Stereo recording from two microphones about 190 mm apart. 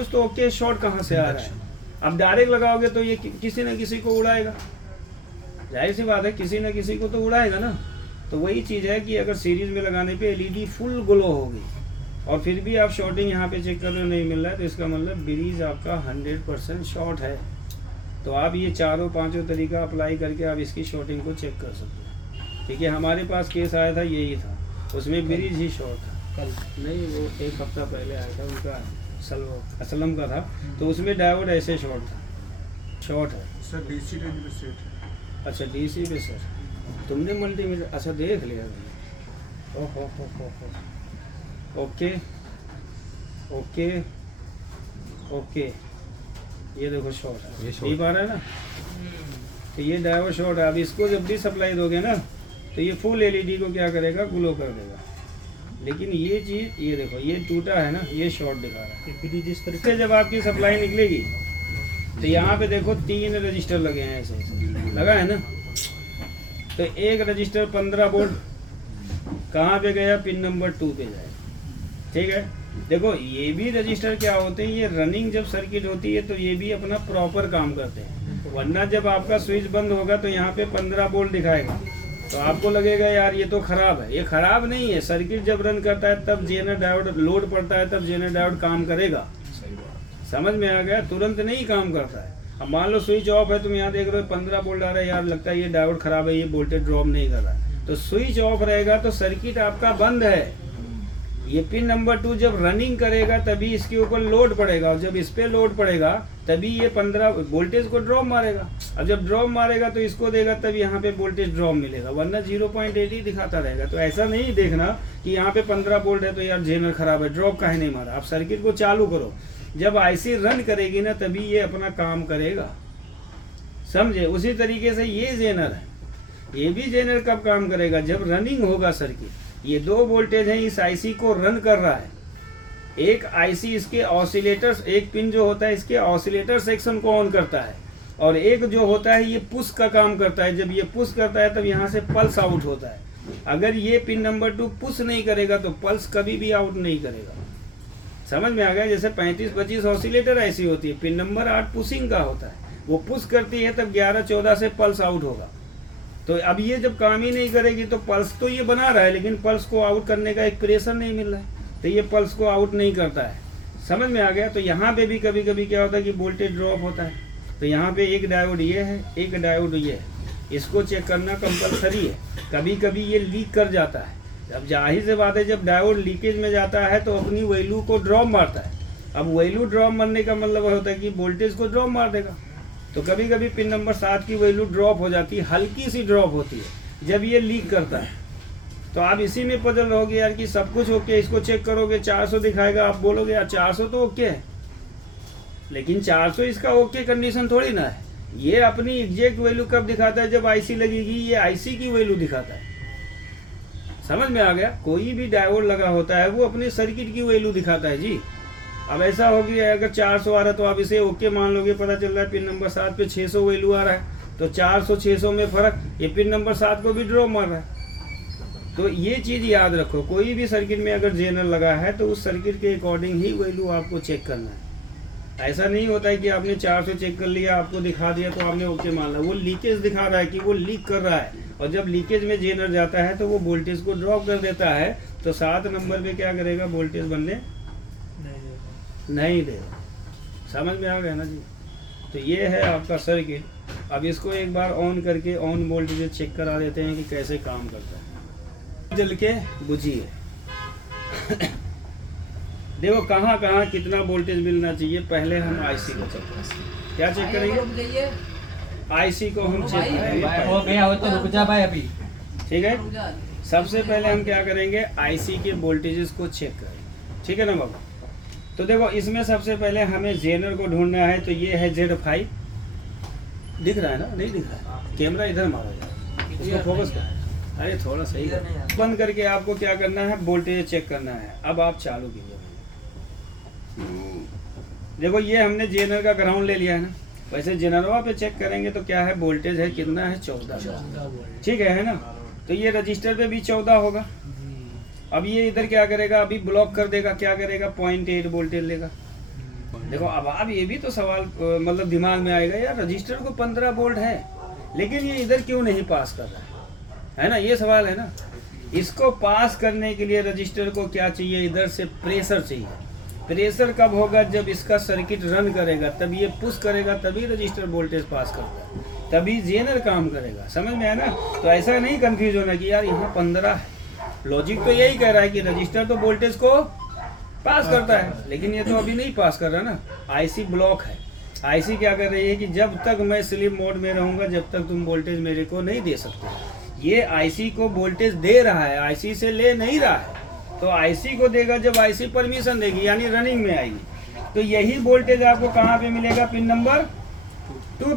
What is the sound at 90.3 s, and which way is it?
Speech, 55° left (ahead or behind).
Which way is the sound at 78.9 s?
50° left (ahead or behind).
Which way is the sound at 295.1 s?
50° left (ahead or behind).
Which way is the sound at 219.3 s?
50° left (ahead or behind).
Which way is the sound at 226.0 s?
50° left (ahead or behind).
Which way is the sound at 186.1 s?
50° left (ahead or behind).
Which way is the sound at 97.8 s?
50° left (ahead or behind).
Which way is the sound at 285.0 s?
50° left (ahead or behind).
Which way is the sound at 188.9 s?
55° left (ahead or behind).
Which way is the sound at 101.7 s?
55° left (ahead or behind).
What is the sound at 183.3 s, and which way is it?
Speech, 55° left (ahead or behind).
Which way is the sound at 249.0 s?
50° left (ahead or behind).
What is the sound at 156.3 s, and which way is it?
Speech, 55° left (ahead or behind).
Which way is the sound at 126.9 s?
55° left (ahead or behind).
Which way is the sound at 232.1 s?
55° left (ahead or behind).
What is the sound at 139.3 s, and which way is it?
Speech, 50° left (ahead or behind).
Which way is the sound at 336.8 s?
50° left (ahead or behind).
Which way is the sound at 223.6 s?
50° left (ahead or behind).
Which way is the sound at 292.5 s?
55° left (ahead or behind).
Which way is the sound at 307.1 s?
50° left (ahead or behind).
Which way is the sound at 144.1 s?
55° left (ahead or behind).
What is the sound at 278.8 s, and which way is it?
A man's voice, 50° left (ahead or behind).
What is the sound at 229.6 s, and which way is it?
Speech, 50° left (ahead or behind).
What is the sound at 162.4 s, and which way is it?
Speech, 50° left (ahead or behind).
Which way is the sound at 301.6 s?
55° left (ahead or behind).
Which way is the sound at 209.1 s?
50° left (ahead or behind).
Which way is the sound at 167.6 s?
50° left (ahead or behind).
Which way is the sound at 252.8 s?
50° left (ahead or behind).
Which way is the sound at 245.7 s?
55° left (ahead or behind).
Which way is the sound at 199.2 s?
55° left (ahead or behind).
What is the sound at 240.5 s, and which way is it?
A man's voice, 45° left (ahead or behind).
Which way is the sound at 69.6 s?
55° left (ahead or behind).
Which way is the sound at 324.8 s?
50° left (ahead or behind).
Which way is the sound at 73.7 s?
50° left (ahead or behind).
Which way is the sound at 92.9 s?
50° left (ahead or behind).